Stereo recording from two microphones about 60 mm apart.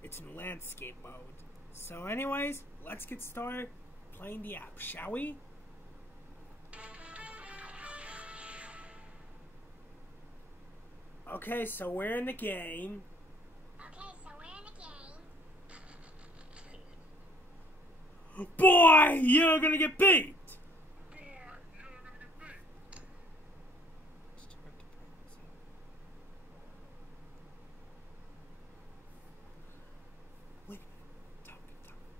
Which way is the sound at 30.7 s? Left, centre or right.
Left.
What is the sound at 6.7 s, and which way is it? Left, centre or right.
Music, right.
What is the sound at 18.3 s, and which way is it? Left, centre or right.
Speech, left.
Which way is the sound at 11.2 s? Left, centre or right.
Left.